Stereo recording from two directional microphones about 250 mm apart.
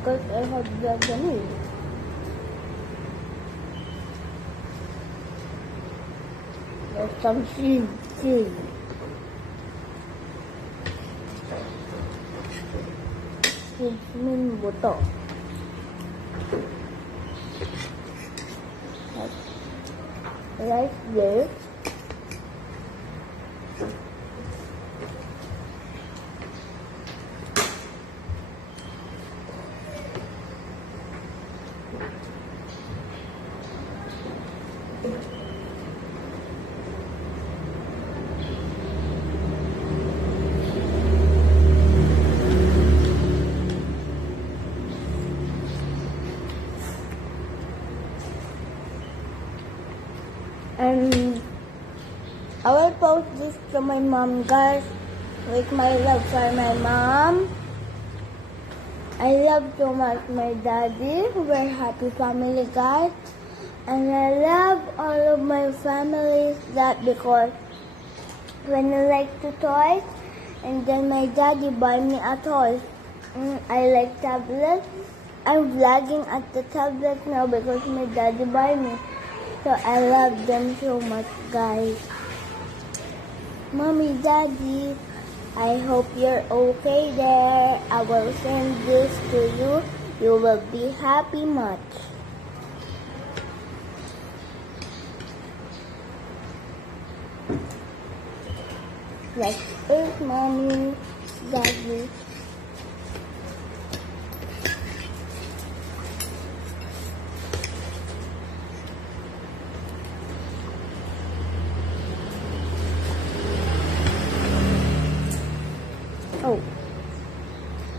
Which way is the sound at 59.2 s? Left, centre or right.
Centre.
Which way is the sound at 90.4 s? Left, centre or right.
Centre.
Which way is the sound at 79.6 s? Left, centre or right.
Centre.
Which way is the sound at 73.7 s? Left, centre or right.
Centre.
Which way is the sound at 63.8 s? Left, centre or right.
Centre.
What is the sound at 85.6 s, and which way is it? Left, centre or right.
A woman's voice, centre.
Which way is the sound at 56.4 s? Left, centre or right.
Centre.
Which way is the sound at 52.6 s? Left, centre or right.
Centre.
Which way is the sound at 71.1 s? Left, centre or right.
Centre.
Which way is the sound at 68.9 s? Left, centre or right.
Centre.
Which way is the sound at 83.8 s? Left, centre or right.
Centre.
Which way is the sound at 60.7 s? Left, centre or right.
Centre.